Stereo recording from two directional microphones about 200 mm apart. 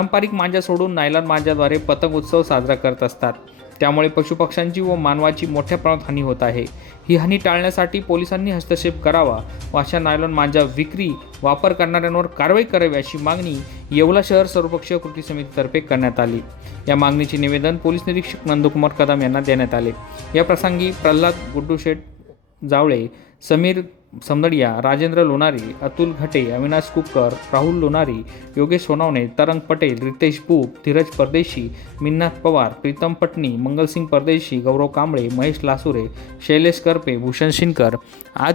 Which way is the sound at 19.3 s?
50° left (ahead or behind).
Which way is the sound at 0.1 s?
50° left (ahead or behind).